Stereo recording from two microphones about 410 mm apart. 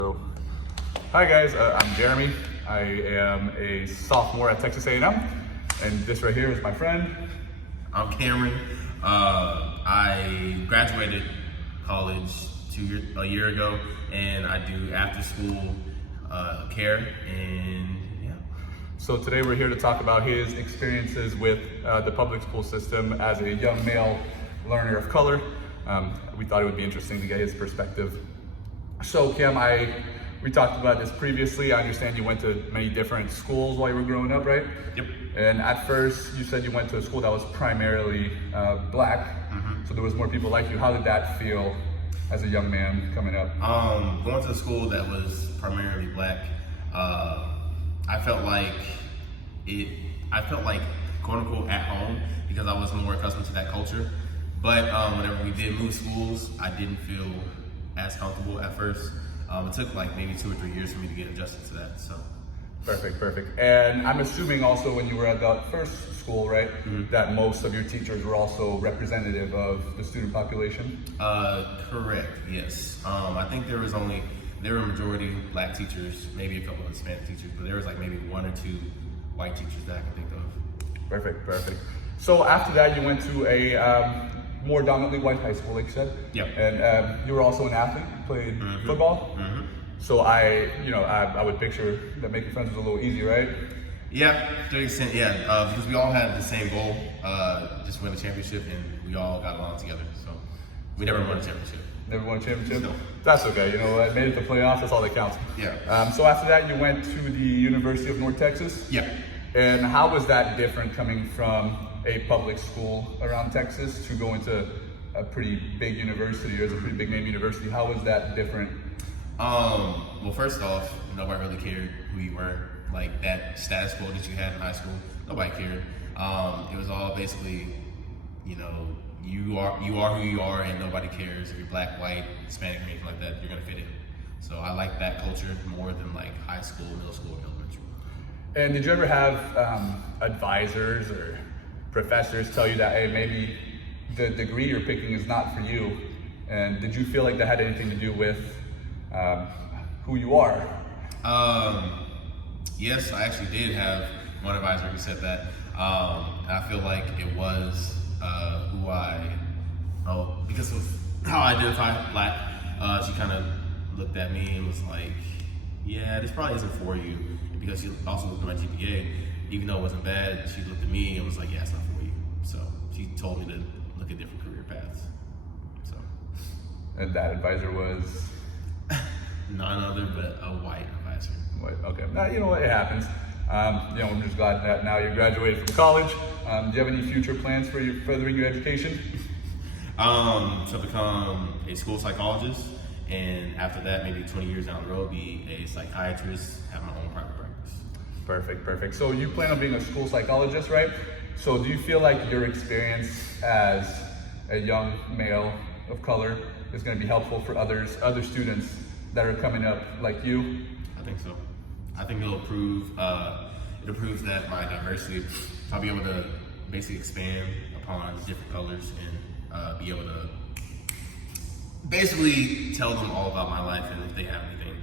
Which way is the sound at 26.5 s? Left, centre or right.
Centre.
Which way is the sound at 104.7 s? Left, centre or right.
Centre.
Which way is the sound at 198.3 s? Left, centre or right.
Centre.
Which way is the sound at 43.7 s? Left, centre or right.
Centre.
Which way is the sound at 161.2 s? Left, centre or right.
Centre.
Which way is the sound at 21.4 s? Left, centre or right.
Centre.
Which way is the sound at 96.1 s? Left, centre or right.
Centre.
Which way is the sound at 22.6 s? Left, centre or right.
Centre.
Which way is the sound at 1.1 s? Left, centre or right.
Centre.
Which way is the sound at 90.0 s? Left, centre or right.
Centre.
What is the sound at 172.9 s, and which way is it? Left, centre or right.
A man's voice, centre.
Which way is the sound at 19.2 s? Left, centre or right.
Centre.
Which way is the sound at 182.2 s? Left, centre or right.
Centre.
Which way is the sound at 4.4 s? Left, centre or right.
Centre.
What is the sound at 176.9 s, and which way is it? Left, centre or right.
A man's voice, centre.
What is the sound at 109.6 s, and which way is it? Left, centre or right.
A man's voice, centre.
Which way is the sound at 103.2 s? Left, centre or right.
Centre.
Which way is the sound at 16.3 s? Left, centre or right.
Centre.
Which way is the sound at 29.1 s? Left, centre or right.
Centre.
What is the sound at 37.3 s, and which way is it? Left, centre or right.
A man's voice, centre.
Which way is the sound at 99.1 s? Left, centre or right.
Left.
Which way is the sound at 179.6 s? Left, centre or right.
Centre.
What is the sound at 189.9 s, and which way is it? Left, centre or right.
A man's voice, centre.